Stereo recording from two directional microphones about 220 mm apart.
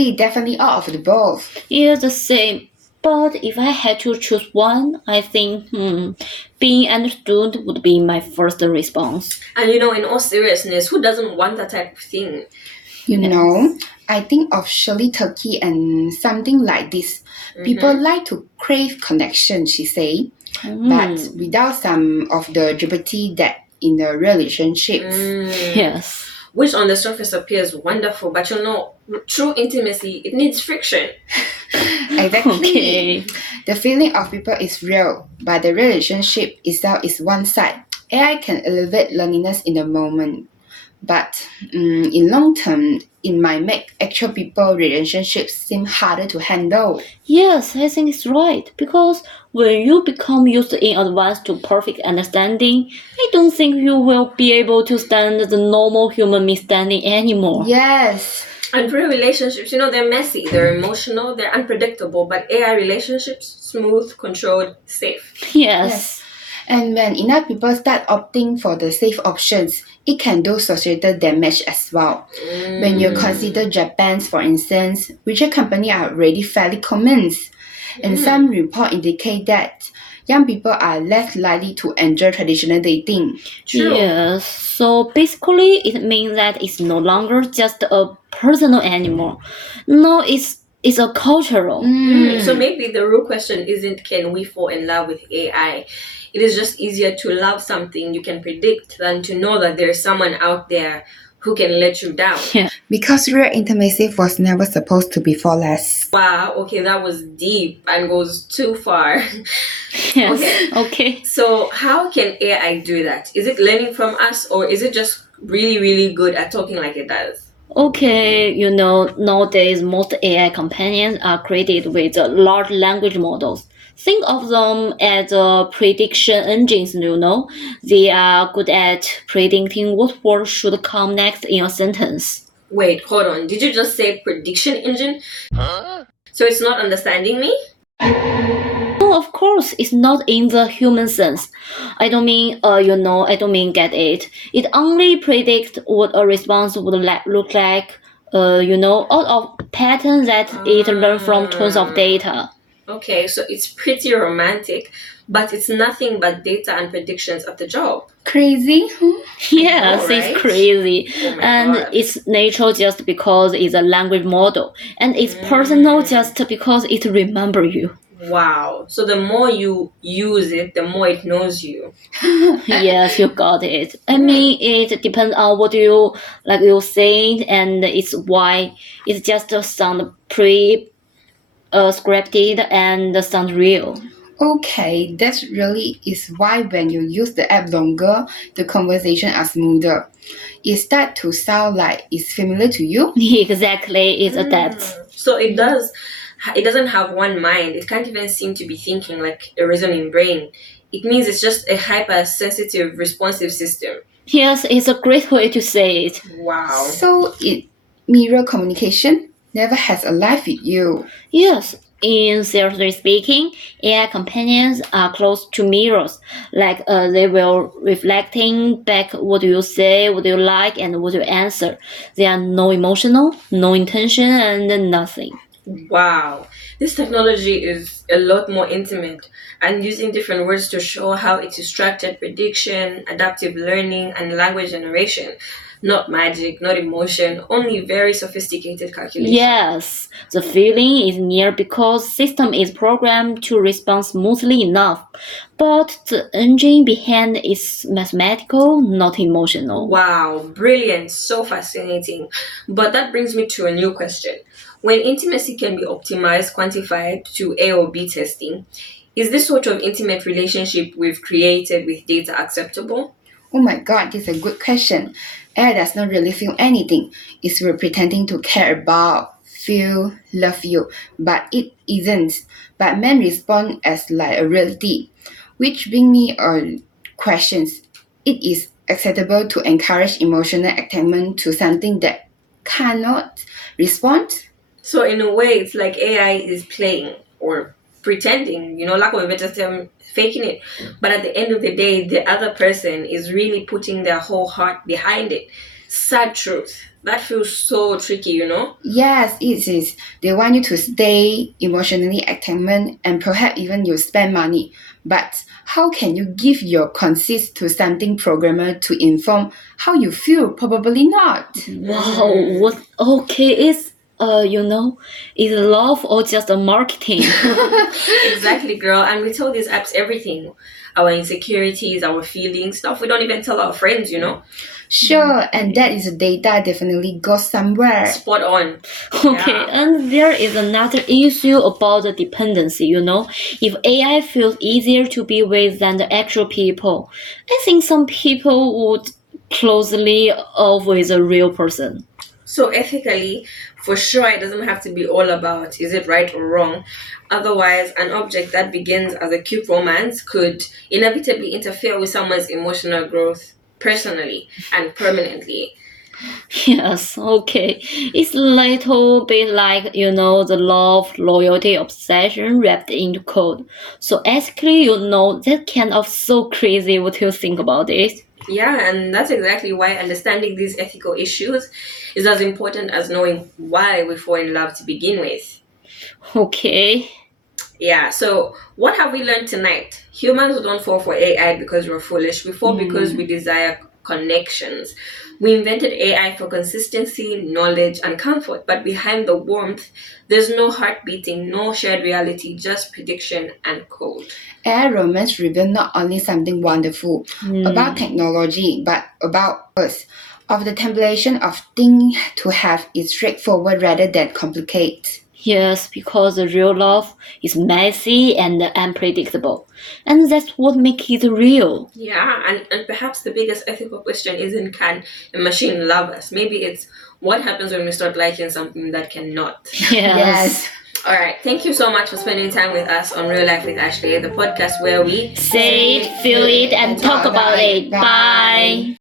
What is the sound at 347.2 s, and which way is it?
Speech, 55° right (ahead or behind).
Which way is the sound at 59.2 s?
55° right (ahead or behind).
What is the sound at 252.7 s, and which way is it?
Speech, 55° right (ahead or behind).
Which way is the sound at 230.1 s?
55° right (ahead or behind).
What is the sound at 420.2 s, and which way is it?
Speech, 40° right (ahead or behind).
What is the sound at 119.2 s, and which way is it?
Speech, 25° right (ahead or behind).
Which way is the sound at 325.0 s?
35° right (ahead or behind).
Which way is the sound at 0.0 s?
35° right (ahead or behind).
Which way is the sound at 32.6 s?
25° right (ahead or behind).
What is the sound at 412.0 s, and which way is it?
A woman's voice, 55° right (ahead or behind).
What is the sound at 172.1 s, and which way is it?
Speech, 35° right (ahead or behind).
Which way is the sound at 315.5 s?
25° right (ahead or behind).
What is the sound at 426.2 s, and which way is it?
A woman's voice, 25° right (ahead or behind).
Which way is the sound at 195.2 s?
55° right (ahead or behind).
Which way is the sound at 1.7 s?
25° right (ahead or behind).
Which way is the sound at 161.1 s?
25° right (ahead or behind).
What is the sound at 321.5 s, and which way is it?
Speech, 55° right (ahead or behind).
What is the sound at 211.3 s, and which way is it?
A woman's voice, 25° right (ahead or behind).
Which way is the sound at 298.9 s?
35° right (ahead or behind).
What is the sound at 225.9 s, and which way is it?
Speech, 55° right (ahead or behind).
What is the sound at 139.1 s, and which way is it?
Speech, 25° right (ahead or behind).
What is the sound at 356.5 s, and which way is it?
Speech, 25° right (ahead or behind).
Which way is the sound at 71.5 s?
40° right (ahead or behind).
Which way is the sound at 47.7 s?
25° right (ahead or behind).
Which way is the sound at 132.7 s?
55° right (ahead or behind).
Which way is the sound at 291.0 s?
55° right (ahead or behind).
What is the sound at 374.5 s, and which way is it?
A woman's voice, 55° right (ahead or behind).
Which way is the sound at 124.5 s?
25° right (ahead or behind).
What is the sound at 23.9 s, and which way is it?
Speech, 35° right (ahead or behind).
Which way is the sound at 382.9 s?
55° right (ahead or behind).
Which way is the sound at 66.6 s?
35° right (ahead or behind).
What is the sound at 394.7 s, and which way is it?
Speech, 40° right (ahead or behind).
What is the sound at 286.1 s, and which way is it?
Speech, 55° right (ahead or behind).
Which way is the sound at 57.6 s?
40° right (ahead or behind).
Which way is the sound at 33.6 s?
40° right (ahead or behind).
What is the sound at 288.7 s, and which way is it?
Speech, 55° right (ahead or behind).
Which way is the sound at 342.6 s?
55° right (ahead or behind).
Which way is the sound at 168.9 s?
55° right (ahead or behind).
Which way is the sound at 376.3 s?
25° right (ahead or behind).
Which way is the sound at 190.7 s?
40° right (ahead or behind).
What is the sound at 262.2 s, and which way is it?
A woman's voice, 55° right (ahead or behind).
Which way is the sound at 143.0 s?
25° right (ahead or behind).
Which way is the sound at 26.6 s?
55° right (ahead or behind).